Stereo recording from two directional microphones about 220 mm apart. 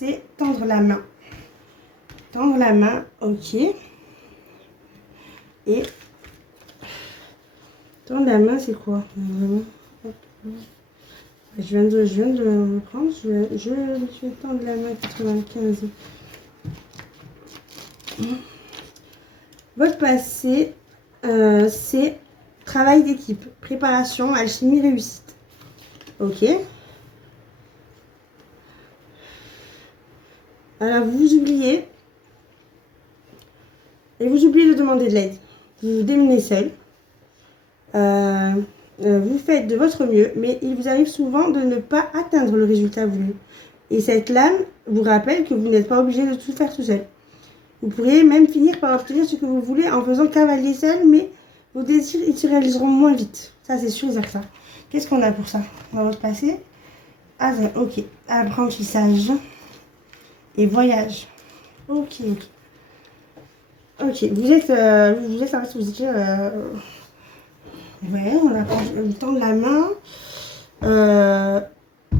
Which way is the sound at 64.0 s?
25° right (ahead or behind).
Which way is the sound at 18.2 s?
20° right (ahead or behind).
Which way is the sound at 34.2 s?
25° right (ahead or behind).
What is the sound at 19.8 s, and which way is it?
A woman's voice, 15° right (ahead or behind).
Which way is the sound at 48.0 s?
15° right (ahead or behind).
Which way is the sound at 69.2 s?
30° right (ahead or behind).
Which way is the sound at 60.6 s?
35° right (ahead or behind).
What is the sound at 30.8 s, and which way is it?
A woman's voice, 15° right (ahead or behind).